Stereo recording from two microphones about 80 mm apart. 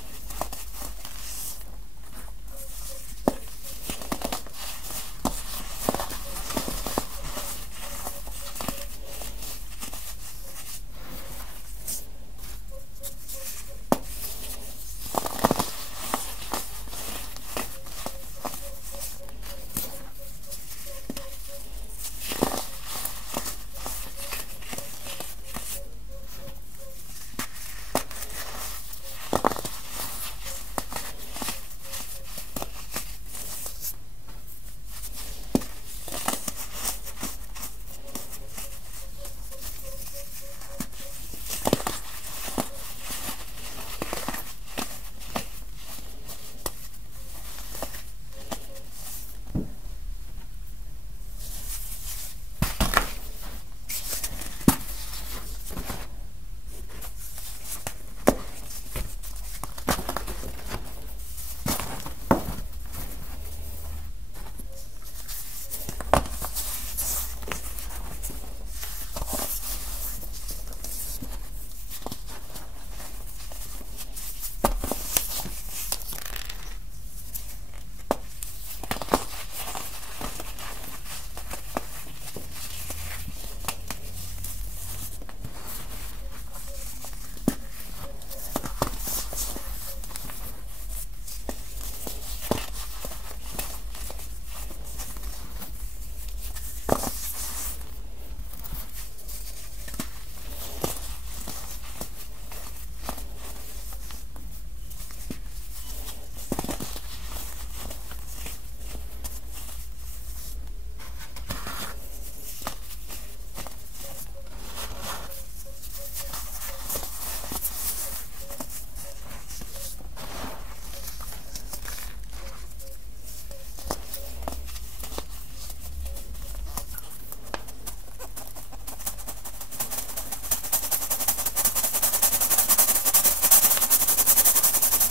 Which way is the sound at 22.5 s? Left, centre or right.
Centre.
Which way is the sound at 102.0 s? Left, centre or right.
Centre.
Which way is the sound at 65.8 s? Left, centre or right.
Centre.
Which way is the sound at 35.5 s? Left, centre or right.
Centre.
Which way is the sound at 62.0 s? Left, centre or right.
Left.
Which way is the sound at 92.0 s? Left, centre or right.
Centre.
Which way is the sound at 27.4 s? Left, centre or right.
Centre.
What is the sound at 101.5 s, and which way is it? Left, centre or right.
Horse, centre.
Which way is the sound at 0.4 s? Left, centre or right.
Centre.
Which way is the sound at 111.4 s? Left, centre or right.
Right.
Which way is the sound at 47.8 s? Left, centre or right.
Centre.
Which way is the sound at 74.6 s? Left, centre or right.
Centre.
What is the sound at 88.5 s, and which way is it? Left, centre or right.
Run, centre.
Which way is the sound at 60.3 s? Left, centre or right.
Centre.